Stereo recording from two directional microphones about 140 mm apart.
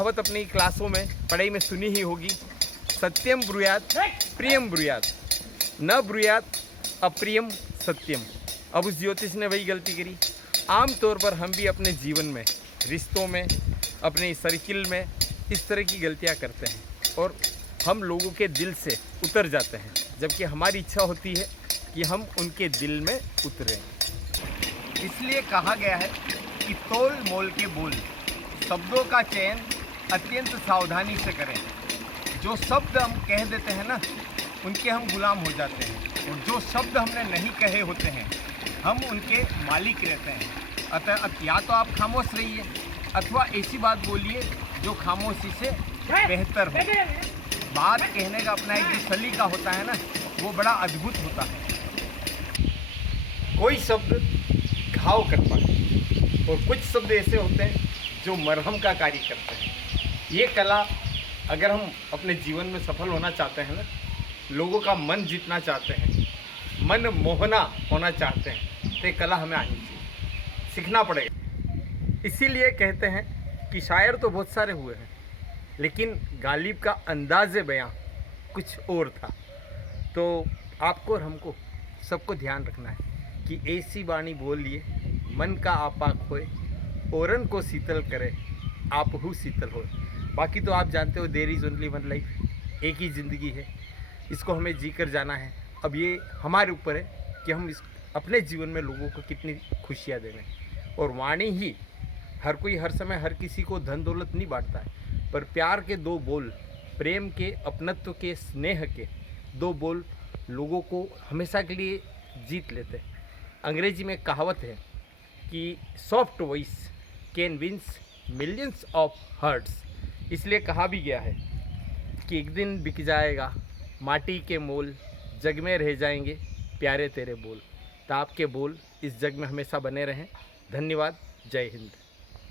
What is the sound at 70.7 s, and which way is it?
Speech, 15° right (ahead or behind).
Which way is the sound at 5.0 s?
40° right (ahead or behind).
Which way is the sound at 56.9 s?
5° right (ahead or behind).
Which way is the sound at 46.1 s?
90° left.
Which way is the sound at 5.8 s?
5° left (ahead or behind).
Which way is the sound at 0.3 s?
10° left (ahead or behind).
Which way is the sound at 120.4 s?
20° left (ahead or behind).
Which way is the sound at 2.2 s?
40° right (ahead or behind).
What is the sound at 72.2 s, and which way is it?
Speech, 20° left (ahead or behind).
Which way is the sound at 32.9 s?
5° right (ahead or behind).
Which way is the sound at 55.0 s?
5° right (ahead or behind).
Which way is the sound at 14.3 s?
5° right (ahead or behind).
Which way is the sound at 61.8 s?
10° right (ahead or behind).